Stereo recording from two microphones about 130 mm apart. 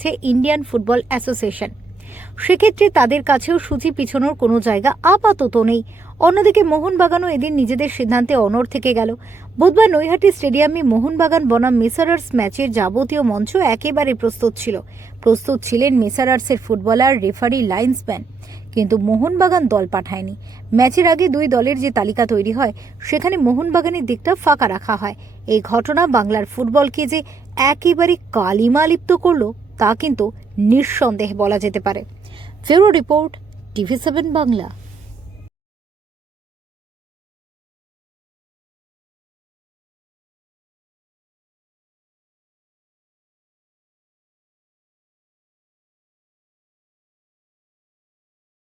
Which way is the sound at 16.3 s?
25° right (ahead or behind).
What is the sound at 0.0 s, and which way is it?
Speech, 15° right (ahead or behind).